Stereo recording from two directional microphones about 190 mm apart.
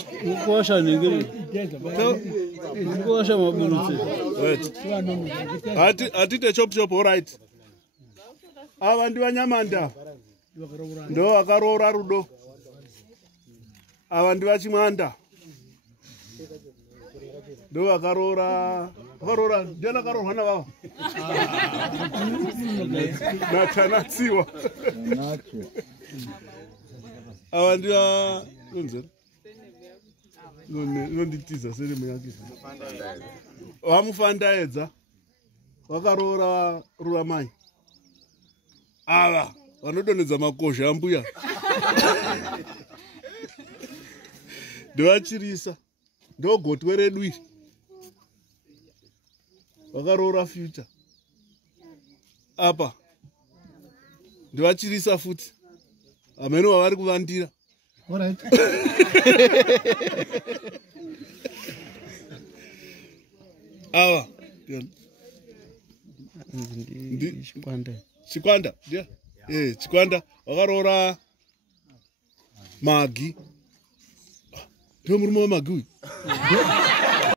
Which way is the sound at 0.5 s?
20° right (ahead or behind).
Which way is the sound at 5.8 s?
60° left (ahead or behind).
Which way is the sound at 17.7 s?
60° left (ahead or behind).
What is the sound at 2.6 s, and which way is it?
Speech, 25° right (ahead or behind).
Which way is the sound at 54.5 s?
60° left (ahead or behind).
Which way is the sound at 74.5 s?
55° left (ahead or behind).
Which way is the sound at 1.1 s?
35° left (ahead or behind).